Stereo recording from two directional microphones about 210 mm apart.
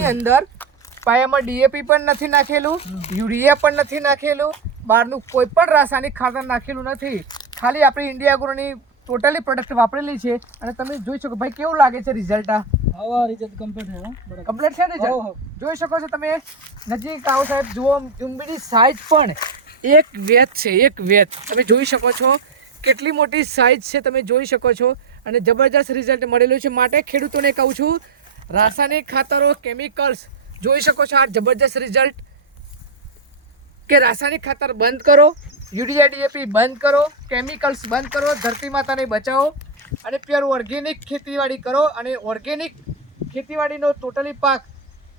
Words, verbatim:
અંદર પાયામાં ડીએપી પણ નથી નાખેલું, યુરિયા પણ નથી નાખેલું, બહારનું કોઈ પણ રાસાયણિક ખાતર નાખેલું નથી. ખાલી આપણી ઇન્ડિયા એગ્રોની ટોટલી પ્રોડક્ટ વાપરેલી છે અને તમે જોઈ શકો ભાઈ કેવું લાગે છે રિઝલ્ટ. આ હા રિઝલ્ટ કમ્પ્લીટ છે, કમ્પ્લીટ છે રિઝલ્ટ. જોઈ શકો છો તમે નજીક આવો સાહેબ, જુઓ ડુંબીની સાઈઝ પણ એક વેત છે, એક વેત તમે જોઈ શકો છો કેટલી મોટી સાઈઝ છે, તમે જોઈ શકો છો અને જબરજસ્ત રિઝલ્ટ મળેલું છે. માટે ખેડૂતોને કહું છું રાસાયણિક ખાતરો, કેમિકલ્સ જોઈ શકો છો આ જબરજસ્ત રિઝલ્ટ કે રાસાયણિક ખાતર બંધ કરો, યુરિયા ડીએપી બંધ કરો, કેમિકલ્સ બંધ કરો, ધરતી માતાને બચાવો અને પ્યોર ઓર્ગેનિક ખેતીવાડી કરો અને ઓર્ગેનિક ખેતીવાડીનો ટોટલી પાક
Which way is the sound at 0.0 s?
10° right (ahead or behind).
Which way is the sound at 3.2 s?
10° right (ahead or behind).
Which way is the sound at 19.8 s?
40° right (ahead or behind).